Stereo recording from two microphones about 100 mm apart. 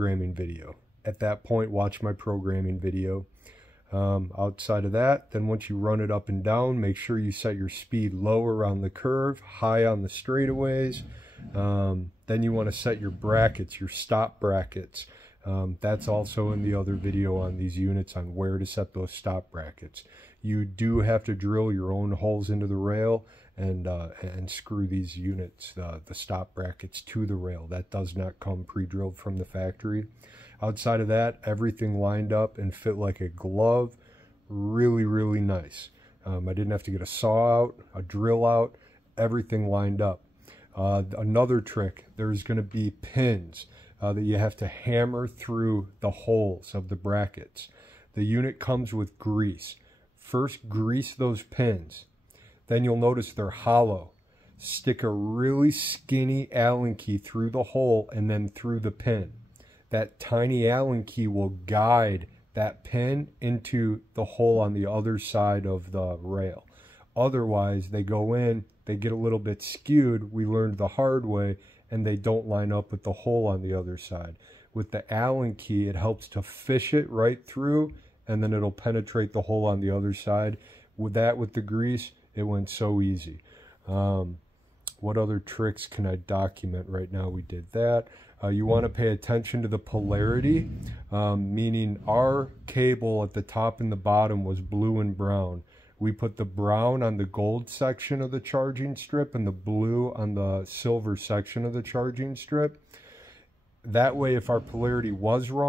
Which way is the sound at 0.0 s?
20° right (ahead or behind).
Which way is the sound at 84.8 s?
25° right (ahead or behind).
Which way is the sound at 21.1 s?
20° right (ahead or behind).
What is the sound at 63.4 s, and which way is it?
Speech, 25° right (ahead or behind).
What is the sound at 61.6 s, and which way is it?
Speech, 45° right (ahead or behind).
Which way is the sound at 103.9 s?
20° right (ahead or behind).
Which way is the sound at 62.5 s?
20° right (ahead or behind).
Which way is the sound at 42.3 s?
20° right (ahead or behind).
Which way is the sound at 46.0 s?
20° right (ahead or behind).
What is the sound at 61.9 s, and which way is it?
Speech, 35° right (ahead or behind).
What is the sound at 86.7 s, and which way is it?
Speech, 35° right (ahead or behind).